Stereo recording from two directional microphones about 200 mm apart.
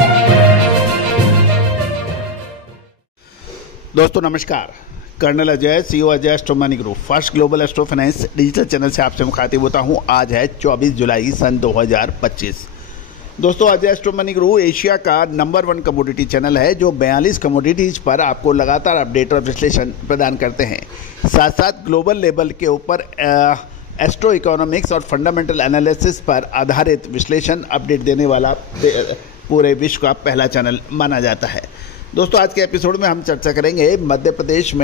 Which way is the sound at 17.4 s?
40° left (ahead or behind).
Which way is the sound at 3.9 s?
55° left (ahead or behind).